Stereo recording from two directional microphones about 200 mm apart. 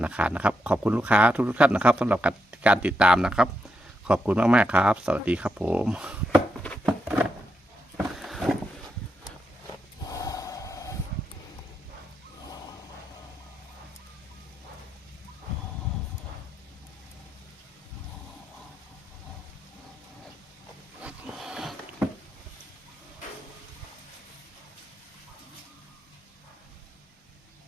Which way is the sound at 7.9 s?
Centre (ahead or behind).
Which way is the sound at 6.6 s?
5° left (ahead or behind).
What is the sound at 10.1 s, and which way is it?
Snort, 15° left (ahead or behind).